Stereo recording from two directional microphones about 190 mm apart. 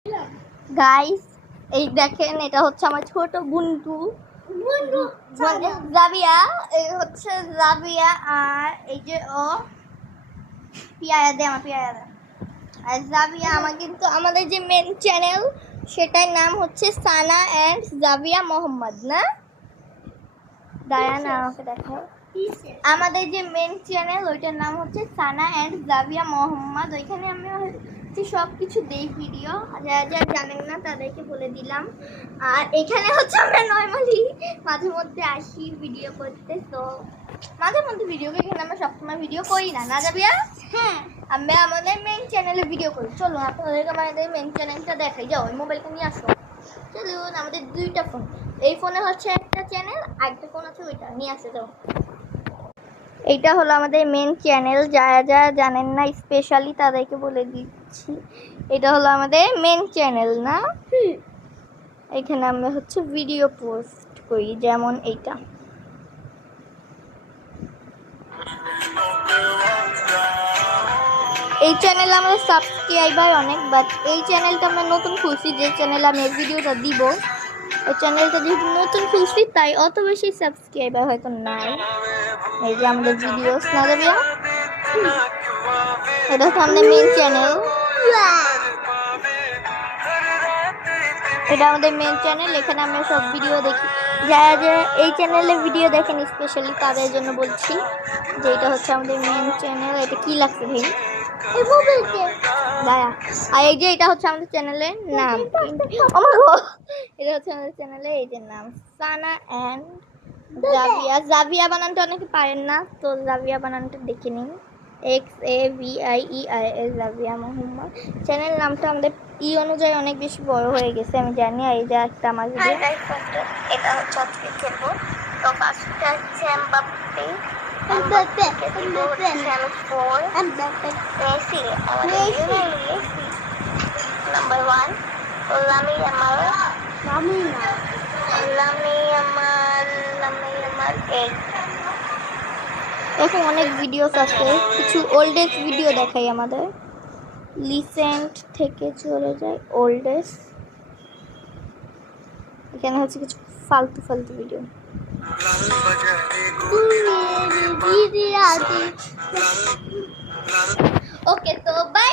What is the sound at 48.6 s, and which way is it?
A woman's voice, 15° right (ahead or behind).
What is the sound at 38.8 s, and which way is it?
A child's voice, centre (ahead or behind).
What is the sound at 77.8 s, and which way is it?
Speech, 15° right (ahead or behind).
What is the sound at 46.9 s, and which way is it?
A woman's voice, 10° right (ahead or behind).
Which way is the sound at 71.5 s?
5° right (ahead or behind).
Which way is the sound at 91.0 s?
5° right (ahead or behind).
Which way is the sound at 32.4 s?
Centre (ahead or behind).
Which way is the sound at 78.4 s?
35° right (ahead or behind).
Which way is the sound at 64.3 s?
15° right (ahead or behind).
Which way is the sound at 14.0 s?
35° right (ahead or behind).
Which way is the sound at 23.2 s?
25° right (ahead or behind).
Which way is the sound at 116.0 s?
15° right (ahead or behind).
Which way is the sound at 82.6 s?
20° right (ahead or behind).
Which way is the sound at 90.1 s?
Centre (ahead or behind).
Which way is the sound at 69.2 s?
10° right (ahead or behind).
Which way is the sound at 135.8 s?
15° right (ahead or behind).